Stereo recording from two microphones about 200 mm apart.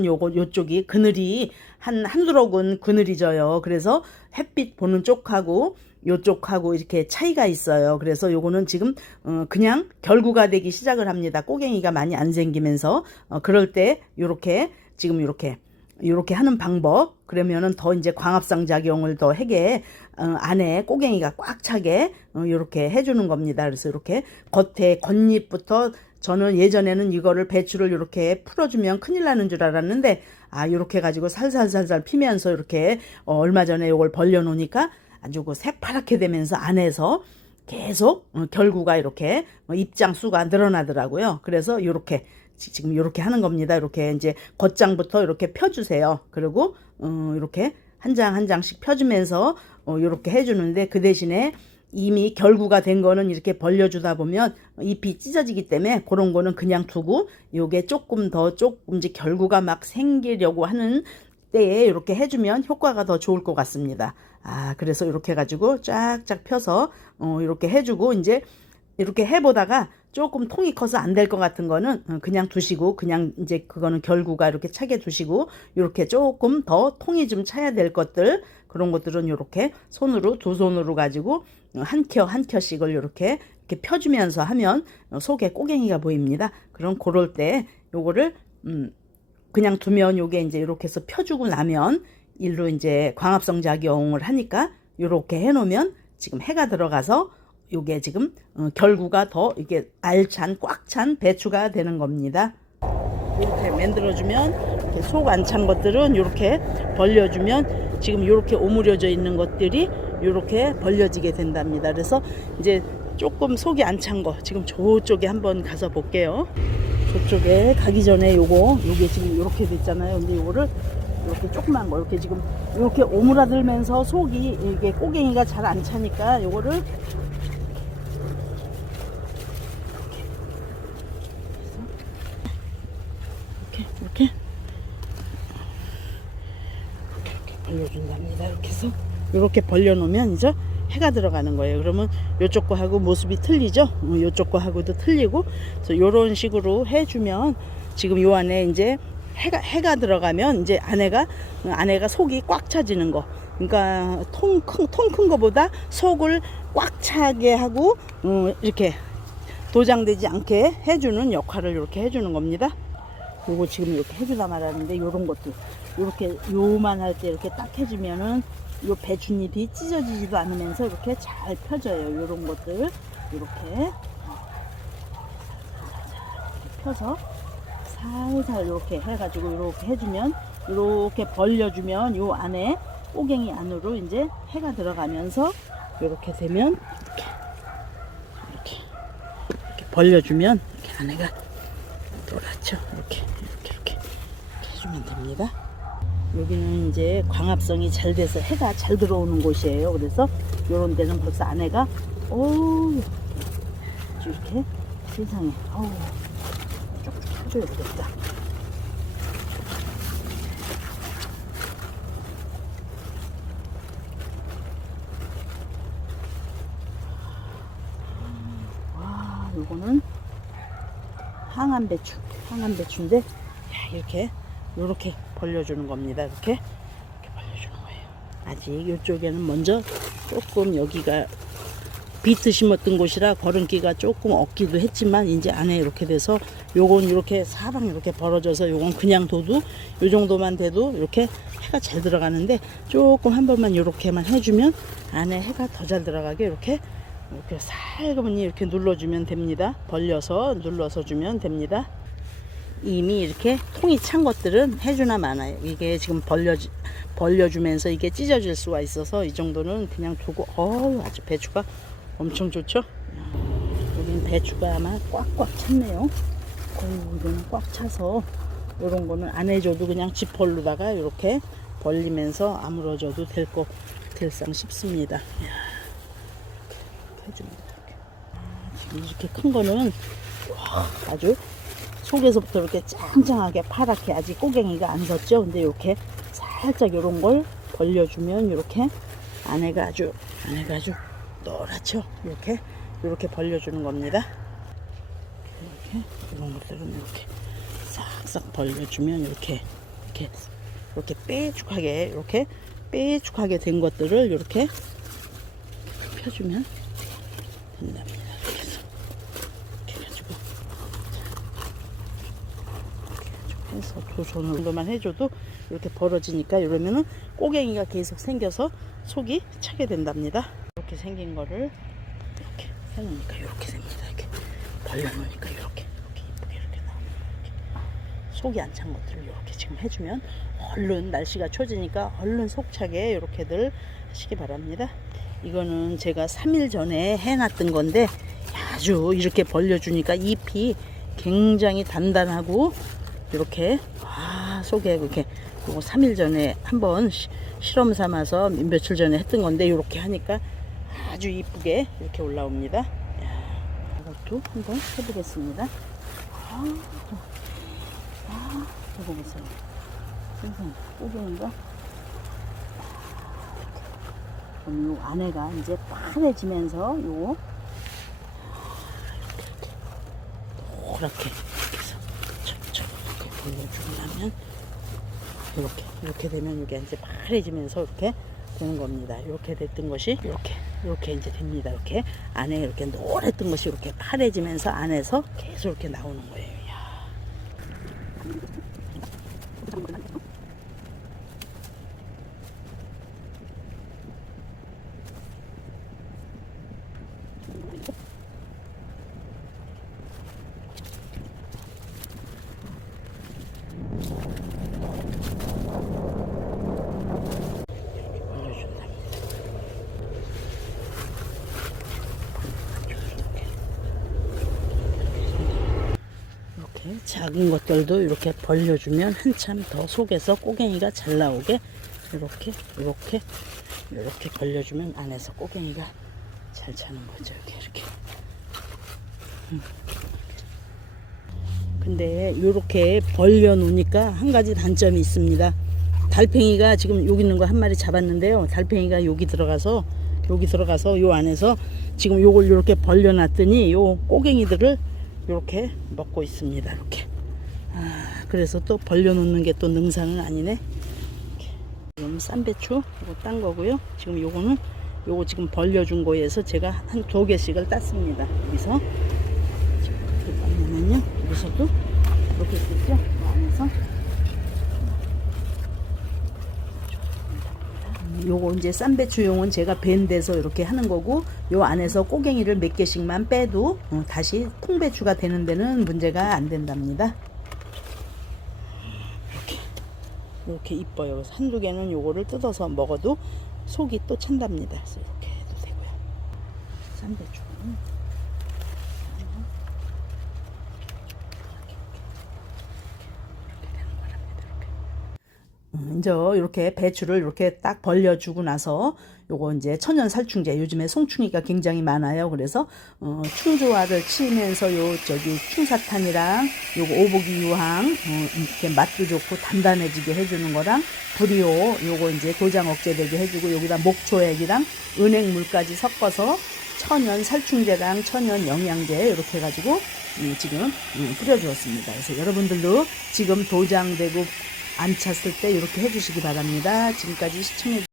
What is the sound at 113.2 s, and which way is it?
Speech, centre (ahead or behind).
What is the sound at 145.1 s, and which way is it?
Speech, 5° left (ahead or behind).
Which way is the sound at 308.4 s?
40° right (ahead or behind).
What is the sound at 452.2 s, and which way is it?
Speech, 25° right (ahead or behind).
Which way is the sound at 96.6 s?
5° left (ahead or behind).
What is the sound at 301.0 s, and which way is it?
Speech, 15° right (ahead or behind).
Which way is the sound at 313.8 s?
15° right (ahead or behind).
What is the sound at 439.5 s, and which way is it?
Speech, 25° right (ahead or behind).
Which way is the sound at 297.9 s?
35° right (ahead or behind).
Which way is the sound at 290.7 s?
20° right (ahead or behind).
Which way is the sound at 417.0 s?
40° right (ahead or behind).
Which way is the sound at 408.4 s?
45° left (ahead or behind).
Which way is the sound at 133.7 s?
65° right (ahead or behind).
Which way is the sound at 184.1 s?
25° right (ahead or behind).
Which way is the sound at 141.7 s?
5° left (ahead or behind).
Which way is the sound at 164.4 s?
25° right (ahead or behind).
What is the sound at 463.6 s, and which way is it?
Speech, 15° right (ahead or behind).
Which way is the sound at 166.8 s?
30° right (ahead or behind).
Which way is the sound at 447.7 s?
40° right (ahead or behind).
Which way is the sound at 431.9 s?
10° right (ahead or behind).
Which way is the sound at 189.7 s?
50° right (ahead or behind).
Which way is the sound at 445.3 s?
10° right (ahead or behind).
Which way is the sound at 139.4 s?
60° right (ahead or behind).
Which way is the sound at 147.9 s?
Centre (ahead or behind).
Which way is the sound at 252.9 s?
5° left (ahead or behind).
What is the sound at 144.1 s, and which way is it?
Speech, 15° right (ahead or behind).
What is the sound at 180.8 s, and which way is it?
Speech, 25° right (ahead or behind).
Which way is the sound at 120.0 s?
20° right (ahead or behind).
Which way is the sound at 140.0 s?
15° right (ahead or behind).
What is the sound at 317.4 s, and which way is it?
Speech, 5° right (ahead or behind).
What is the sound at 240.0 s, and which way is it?
Speech, 25° right (ahead or behind).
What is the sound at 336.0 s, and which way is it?
Speech, centre (ahead or behind).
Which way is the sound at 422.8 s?
40° right (ahead or behind).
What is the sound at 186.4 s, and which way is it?
Speech, 50° right (ahead or behind).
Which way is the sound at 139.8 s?
35° right (ahead or behind).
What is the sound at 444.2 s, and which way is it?
Speech, 45° right (ahead or behind).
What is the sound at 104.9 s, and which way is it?
Speech, 15° right (ahead or behind).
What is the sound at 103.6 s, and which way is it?
Speech, 50° right (ahead or behind).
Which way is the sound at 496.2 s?
10° left (ahead or behind).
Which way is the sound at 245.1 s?
25° right (ahead or behind).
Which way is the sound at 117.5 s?
55° right (ahead or behind).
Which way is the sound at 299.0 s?
30° right (ahead or behind).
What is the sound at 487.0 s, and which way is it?
Speech, 50° right (ahead or behind).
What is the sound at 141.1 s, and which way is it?
Speech, 15° left (ahead or behind).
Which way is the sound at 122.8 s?
20° right (ahead or behind).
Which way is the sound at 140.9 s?
5° left (ahead or behind).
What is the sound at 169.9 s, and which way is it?
Speech, 30° right (ahead or behind).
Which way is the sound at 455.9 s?
25° right (ahead or behind).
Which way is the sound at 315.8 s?
15° right (ahead or behind).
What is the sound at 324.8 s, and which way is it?
Speech, centre (ahead or behind).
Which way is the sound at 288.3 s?
25° right (ahead or behind).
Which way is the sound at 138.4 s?
45° right (ahead or behind).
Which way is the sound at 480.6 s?
25° right (ahead or behind).